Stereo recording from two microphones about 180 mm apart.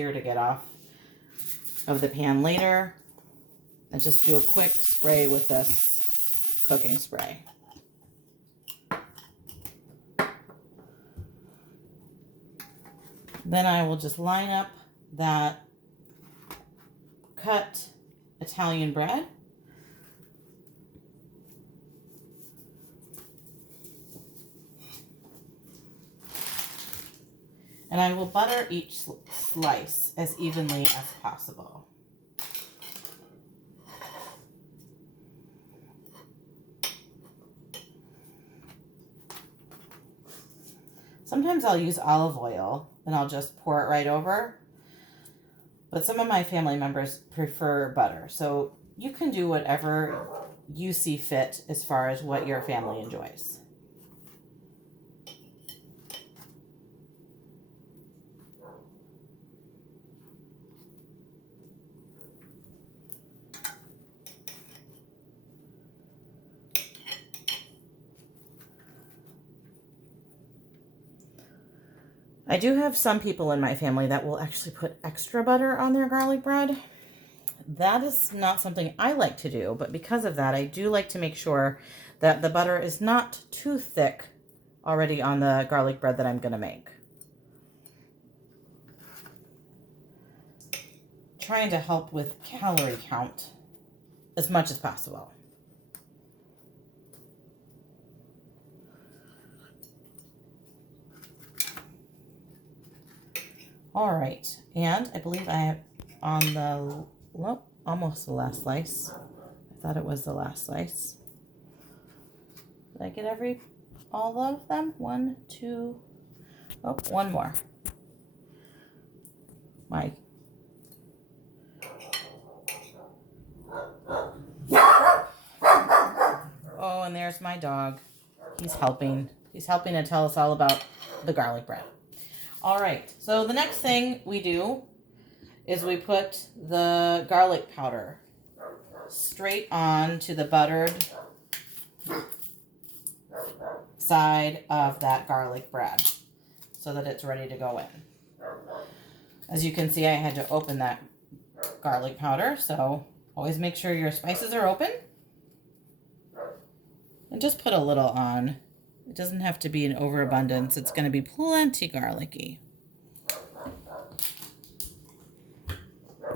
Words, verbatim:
to get off of the pan later. And just do a quick spray with this cooking spray. Then I will just line up that cut Italian bread. And I will butter each slice as evenly as possible. Sometimes I'll use olive oil and I'll just pour it right over. But some of my family members prefer butter. So you can do whatever you see fit as far as what your family enjoys. I do have some people in my family that will actually put extra butter on their garlic bread. That is not something I like to do, but because of that, I do like to make sure that the butter is not too thick already on the garlic bread that I'm going to make. Trying to help with calorie count as much as possible. All right, and I believe I have on the, well, almost the last slice. I thought it was the last slice. Did I get every, all of them? One, two, oh, one more. My, oh, and there's my dog. He's helping. He's helping to tell us all about the garlic bread. All right, so the next thing we do is we put the garlic powder straight on to the buttered side of that garlic bread so that it's ready to go in. As you can see, I had to open that garlic powder, so always make sure your spices are open. And just put a little on. It doesn't have to be an overabundance. It's going to be plenty garlicky.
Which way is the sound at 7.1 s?
40° right (ahead or behind).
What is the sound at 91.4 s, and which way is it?
Speech, 25° right (ahead or behind).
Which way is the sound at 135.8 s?
5° right (ahead or behind).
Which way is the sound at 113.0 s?
5° left (ahead or behind).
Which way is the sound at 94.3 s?
20° right (ahead or behind).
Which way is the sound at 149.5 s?
10° right (ahead or behind).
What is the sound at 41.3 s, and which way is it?
A woman's voice, 20° right (ahead or behind).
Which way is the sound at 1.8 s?
45° right (ahead or behind).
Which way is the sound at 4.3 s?
55° right (ahead or behind).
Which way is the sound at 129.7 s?
10° right (ahead or behind).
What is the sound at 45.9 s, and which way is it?
A woman's voice, 20° right (ahead or behind).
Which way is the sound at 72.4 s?
5° right (ahead or behind).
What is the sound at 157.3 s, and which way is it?
Speech, 30° right (ahead or behind).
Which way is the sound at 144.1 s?
20° right (ahead or behind).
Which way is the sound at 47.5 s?
25° right (ahead or behind).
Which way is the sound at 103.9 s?
20° right (ahead or behind).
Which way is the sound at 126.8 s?
5° right (ahead or behind).